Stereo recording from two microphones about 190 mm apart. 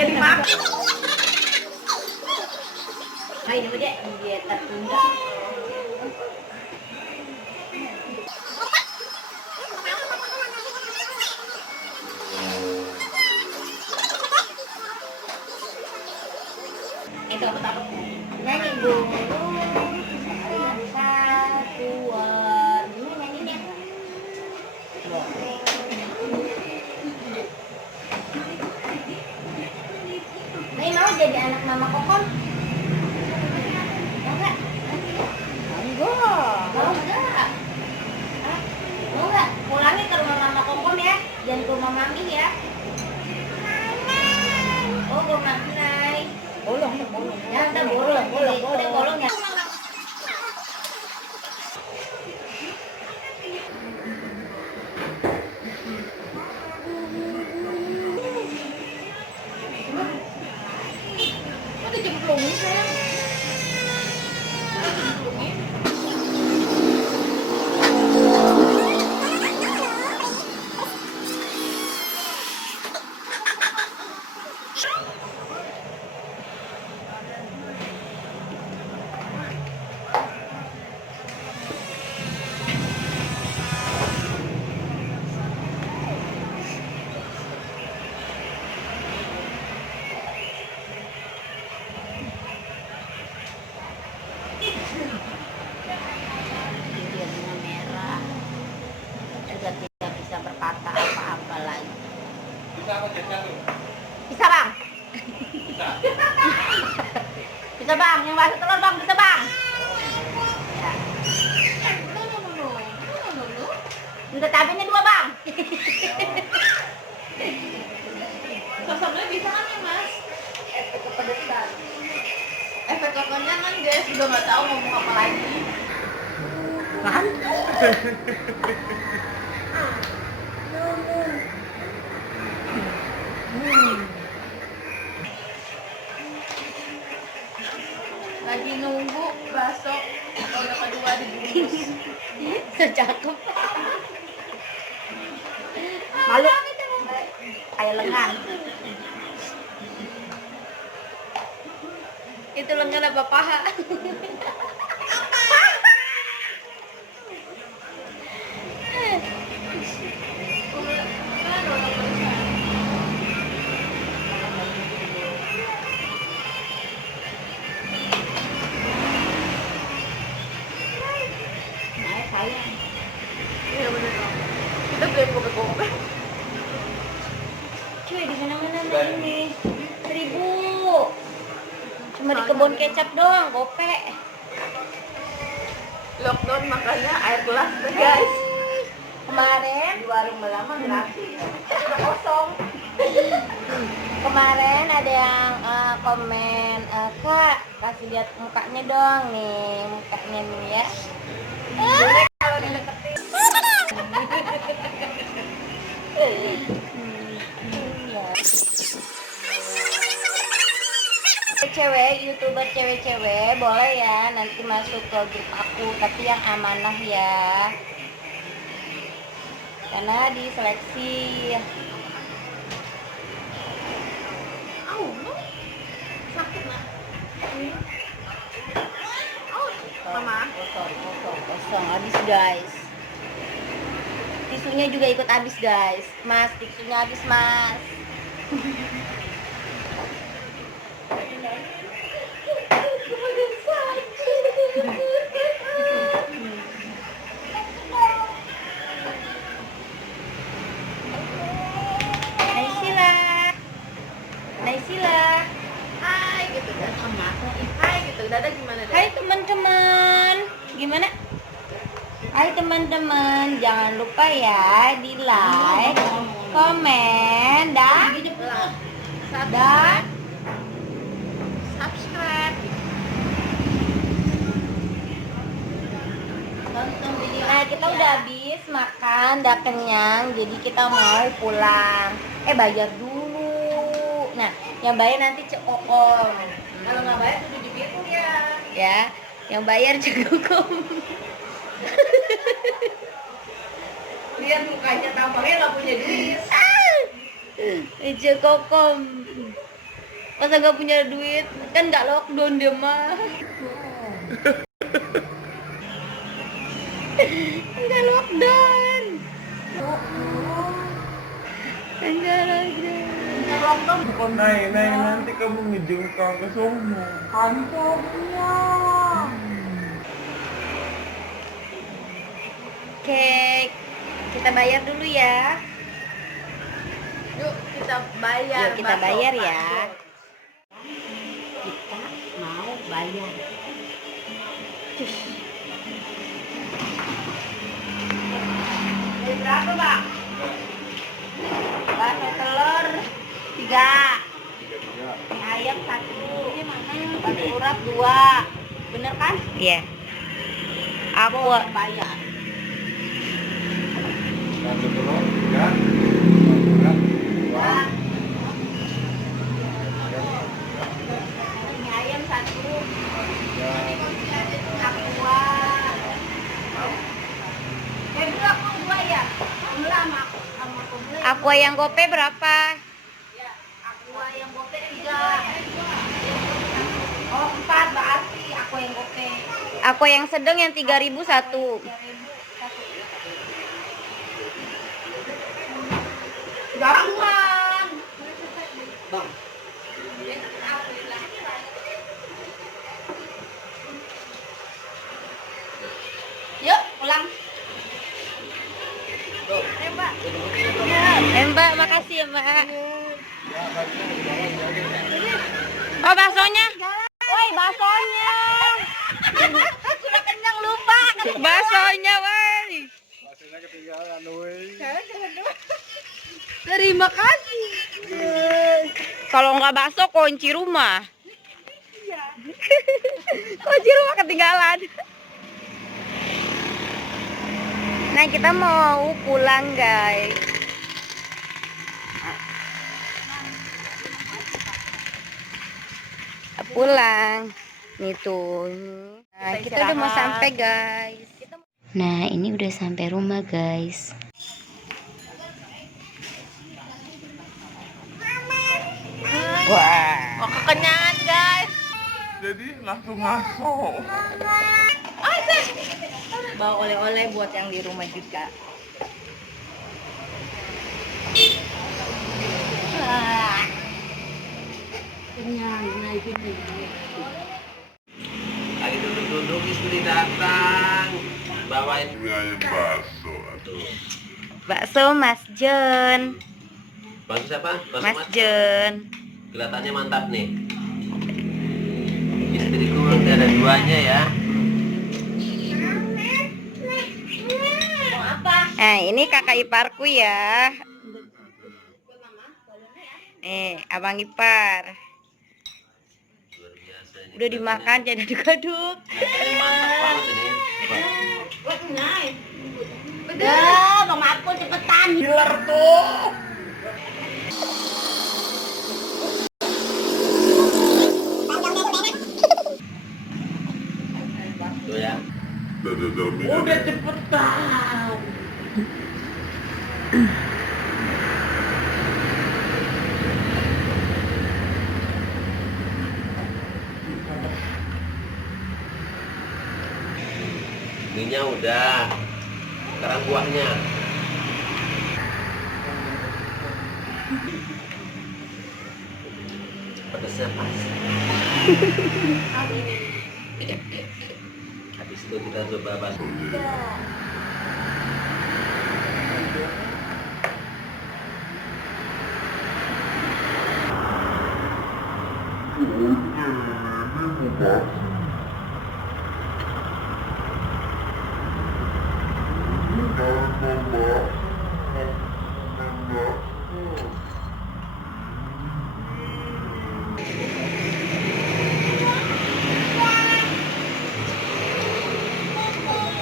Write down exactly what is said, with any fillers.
Hai nama dia dia tertunda. Itu apa tak? Nyanyi dulu. Satu dua dulu nyanyinya. Ini mau jadi anak mama Kokon? Mau nggak? Enggak. Mau nggak? Mau nggak? Pulangnya ke rumah mama Kokon ya, jangan ke rumah mami ya. Oh, ke rumah Nai. Bolong, bolong. Ya, udah bolong, bolong, bolong, bolong ya. Ada jemplungin sayang. Ada jemplungin. Tidak bisa berkata apa-apa lagi. Bisa apa jadi? Bisa bang. Bisa. Bisa bang, yang masuk telur bang, bisa bang. Ya. Untuk cabenya dua bang. Sosoknya bisa kan ya mas? Efek kepedesan. Efek kokonnya kan guys juga nggak tahu ngomong apa lagi. Kan? Lagi nunggu bakso roda kedua dibungkus. Cakep. Malu kayak lengan. Itu lengan apa paha? Iya bener dong. Kita beli kopi-kopi. Cuy di mana-mana ini seribu. Cuma di kebun kecap doang gope. Lockdown makanya air gelas deh guys. Kemarin di warung lama gratis, kosong. Kemarin ada yang uh, komen, uh, Kak kasih lihat mukanya dong nih, mukanya nih ya. Boleh kalau dideketin. Cewek, youtuber cewek-cewek boleh ya nanti masuk ke grup aku, tapi yang amanah ya, karena diseleksi. Au, sakit nak. Mama kosong, kosong, kosong, habis guys. Tisunya juga ikut habis guys. Mas, tisunya habis mas. Naisila, Naisila. Hai gitu kan, hai gitu. Dada gimana? Dada? Hai teman-teman, gimana? Hai teman-teman, jangan lupa ya di like, komen, dan dan subscribe. Nah kita udah habis makan, udah kenyang, jadi kita mau pulang. Eh bayar dulu. Nah yang bayar nanti Cek Kokon. Kalau nggak bayar tuh di biru ya. Ya, yang bayar Cek Kokon. Lihat mukanya tampaknya nggak punya duit. Cek Kokon. Masa gak punya duit, kan gak lockdown dia mah. Enggak lockdown. Enggak lagi. Enggak lockdown. Bukan naik, naik nanti kamu ngejungkang ke sono. Kantornya. Oke, kita bayar dulu ya. Yuk kita bayar. Yuk kita bayar ya. Kita mau bayar. Cus. Berapa bang? Bakso telur tiga, ayam satu, bakso urap dua, bener kan? Iya. Aku bayar. Bakso telur tiga, bakso urap dua, ayam satu, aqua. Aqua yang gope berapa? Ya, aqua yang gope tiga. Oh, empat berarti aqua yang gope. Aqua yang sedang yang tiga ribu satu. Jangan. Bang. Yuk, pulang. Eh, Mbak. Eh, Mbak, makasih ya, Mbak. Oh, baksonya. Woi, baksonya. Sudah kenyang lupa. Baksonya, woi. Baksonya ketinggalan, woi. Terima kasih. Kalau nggak bakso, kunci rumah. Iya. Kunci rumah ketinggalan. Nah, kita mau pulang, guys. Pulang. Nih tuh. Nah, kita udah mau sampai, guys. Nah, ini udah sampai rumah, guys. Wah. Mau kekenyangan, guys. Jadi langsung masuk. Bawa oleh-oleh buat yang di rumah juga. Kenyang, naik ini. Lagi duduk-duduk istri datang, bawain bakso. Bakso Mas John. Bakso siapa? Bakso Mas John. Kelihatannya mantap nih. Istriku ada duanya ya. Nah, ini kakak iparku ya. Eh, abang ipar. Udah dimakan, jadi digaduk. Udah, Bang Apun cepetan. Giler tuh. Tuh ya. Udah cepetan. Minyak udah, sekarang buahnya. Pedasnya pas. Habis itu kita coba bakso.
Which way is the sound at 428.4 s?
5° right (ahead or behind).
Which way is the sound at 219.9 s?
25° right (ahead or behind).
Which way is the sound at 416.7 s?
5° left (ahead or behind).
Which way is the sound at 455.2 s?
5° right (ahead or behind).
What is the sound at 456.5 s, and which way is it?
Speech, 70° right (ahead or behind).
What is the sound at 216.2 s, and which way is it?
A woman's voice, 25° right (ahead or behind).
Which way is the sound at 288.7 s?
45° right (ahead or behind).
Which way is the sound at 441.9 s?
Centre (ahead or behind).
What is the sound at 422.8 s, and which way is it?
Speech, 20° right (ahead or behind).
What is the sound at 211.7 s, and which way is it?
A woman's voice, 25° right (ahead or behind).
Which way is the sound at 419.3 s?
Centre (ahead or behind).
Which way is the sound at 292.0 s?
55° right (ahead or behind).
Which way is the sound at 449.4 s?
Centre (ahead or behind).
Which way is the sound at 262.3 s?
30° right (ahead or behind).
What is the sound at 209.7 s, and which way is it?
Music, centre (ahead or behind).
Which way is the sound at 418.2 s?
65° right (ahead or behind).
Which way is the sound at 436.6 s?
5° right (ahead or behind).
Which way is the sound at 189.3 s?
25° right (ahead or behind).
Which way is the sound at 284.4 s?
25° right (ahead or behind).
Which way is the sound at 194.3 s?
25° right (ahead or behind).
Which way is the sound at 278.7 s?
25° right (ahead or behind).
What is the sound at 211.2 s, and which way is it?
Squeak, 10° right (ahead or behind).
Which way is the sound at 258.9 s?
45° right (ahead or behind).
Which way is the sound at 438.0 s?
5° right (ahead or behind).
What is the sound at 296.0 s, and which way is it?
Baby cry, 50° right (ahead or behind).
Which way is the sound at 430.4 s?
15° left (ahead or behind).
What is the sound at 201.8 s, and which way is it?
Children playing, 20° left (ahead or behind).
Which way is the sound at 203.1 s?
Centre (ahead or behind).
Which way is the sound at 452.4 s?
Centre (ahead or behind).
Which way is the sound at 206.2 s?
25° right (ahead or behind).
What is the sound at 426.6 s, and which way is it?
Vehicle, 15° left (ahead or behind).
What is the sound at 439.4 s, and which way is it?
Speech, 15° right (ahead or behind).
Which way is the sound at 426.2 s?
25° left (ahead or behind).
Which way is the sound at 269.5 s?
25° right (ahead or behind).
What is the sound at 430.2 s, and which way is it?
Speech, 30° left (ahead or behind).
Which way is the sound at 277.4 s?
25° right (ahead or behind).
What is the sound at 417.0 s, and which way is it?
A woman's voice, 15° left (ahead or behind).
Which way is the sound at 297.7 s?
45° right (ahead or behind).